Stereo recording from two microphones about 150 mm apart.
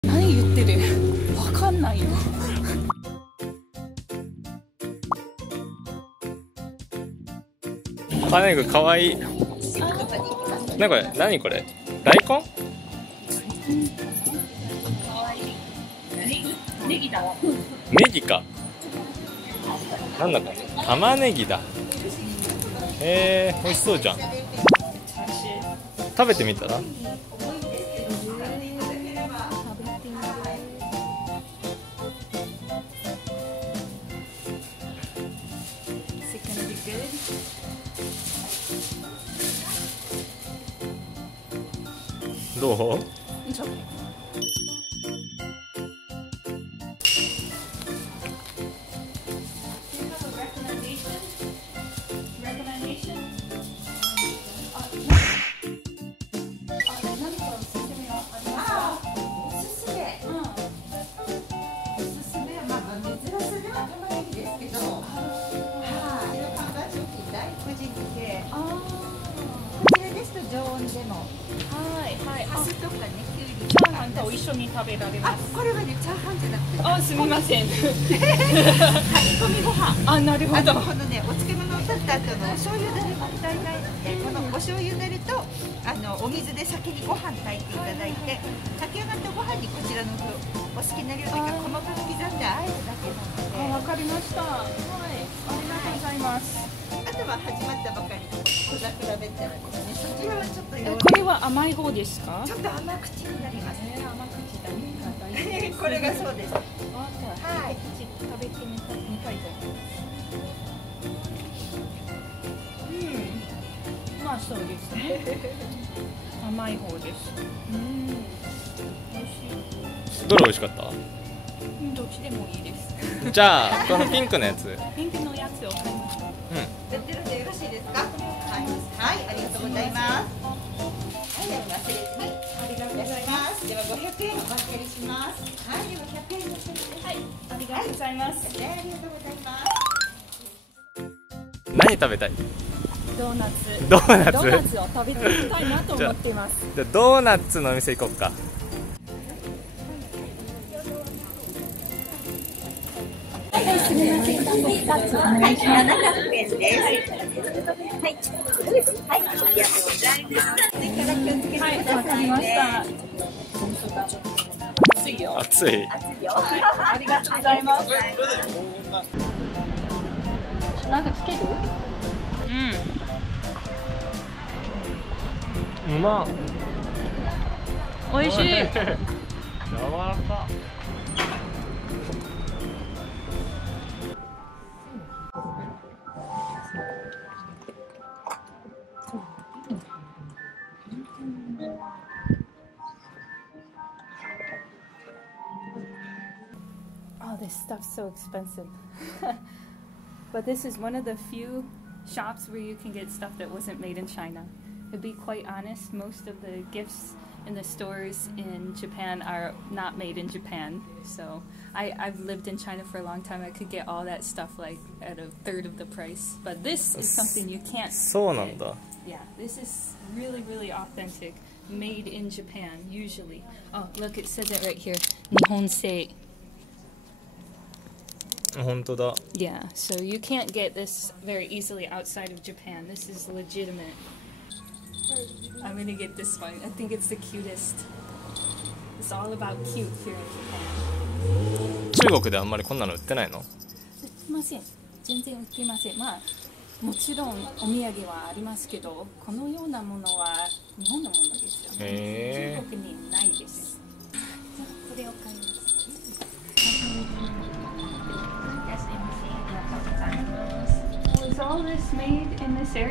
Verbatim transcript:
何言ってる？わかんないよ。あ、なんか可愛い。なんかこれ、何これ？大根？可愛い。ネギだ。ネギか。なんだか玉ねぎだ。へえ、美味しそうじゃん。食べてみたら？どう？常温でも、はいはい、ハスとかね、きゅうり、チャーハンと一緒に食べられます。これはね、チャーハンじゃなくて、あ、すみません。炊き込みご飯。あ、なるほど。このね、お漬物を取った後のお醤油だれもったいないので、このお醤油だれとあのお水で先にご飯炊いていただいて、炊き上がったご飯にこちらのお好きな料理が細かく刻んであえるだけなので。あ、わかりました。はい、ありがとうございます。あとは始まったばかりの小桜べったらですね。そちらはちょっとこれは甘い方ですか？ちょっと甘口になりますね。甘口だね。これがそうです。はい。食べてみたいと思います。うん。まあそうですね。甘い方です。うん。美味しい。どれ美味しかった？どっちでもいいです。じゃあこのピンクのやつ。ピンクのやつを買いました。うん。やってるんでよろしいですか？はい、はい、ありがとうございます。はい、忘れずに、ありがとうございます。ではごひゃくえんお預かりします。はい、ではひゃくえんの処理です。はい、ありがとうございます。はい、ありがとうございます。何食べたい？ドーナツ。ドーナツ。ドーナツを食べてみたいなと思っています。じゃあドーナツのお店行こうか。はい、すみません。ふたつお願いします。ななひゃくえんです。はい。はい、ありがとうございます。それから気をつけてくださいね。はい、わかりました。暑いよ。暑い。暑いよ。ありがとうございます。なんかつける？うん。うまっ。美味しい。柔らか。Oh, this stuff's so expensive. But this is one of the few shops where you can get stuff that wasn't made in China. To be quite honest, most of the gifts in the stores in Japan are not made in Japan. So I, I've lived in China for a long time. I could get all that stuff like at a third of the price. But this is something you can't get. Yeah, this is really, really authentic. Made in Japan, usually. Oh, look, it says it right here. Nihonsei. 本当だ。Yeah, so you can't get this very easily outside of Japan. This is legitimate. I'm gonna get this one. I think it's the cutest. It's all about cute here in Japan. 中国であんまりこんなの売ってないの？売ってません。全然売ってません。まあもちろんお土産はありますけど、このようなものは日本のものですよね。中国にないです。じゃあこれを買います。Is all this made in this area?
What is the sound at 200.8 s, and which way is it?
A woman's voice, 5° left (ahead or behind).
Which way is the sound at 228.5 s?
5° right (ahead or behind).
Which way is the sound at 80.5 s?
5° right (ahead or behind).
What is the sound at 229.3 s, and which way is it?
Speech, 40° left (ahead or behind).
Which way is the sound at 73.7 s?
Centre (ahead or behind).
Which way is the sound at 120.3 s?
Centre (ahead or behind).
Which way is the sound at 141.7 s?
5° left (ahead or behind).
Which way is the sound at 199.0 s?
25° left (ahead or behind).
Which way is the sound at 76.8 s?
Centre (ahead or behind).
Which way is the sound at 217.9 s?
15° right (ahead or behind).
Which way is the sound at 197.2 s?
20° left (ahead or behind).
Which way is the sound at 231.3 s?
35° left (ahead or behind).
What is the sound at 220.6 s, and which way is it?
Speech, 50° left (ahead or behind).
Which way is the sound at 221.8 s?
60° left (ahead or behind).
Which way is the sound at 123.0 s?
Centre (ahead or behind).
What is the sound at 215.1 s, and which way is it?
A woman's voice, 10° left (ahead or behind).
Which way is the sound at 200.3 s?
20° left (ahead or behind).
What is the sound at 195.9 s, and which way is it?
Music, centre (ahead or behind).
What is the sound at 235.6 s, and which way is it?
A woman's voice, 10° left (ahead or behind).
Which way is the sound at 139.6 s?
10° right (ahead or behind).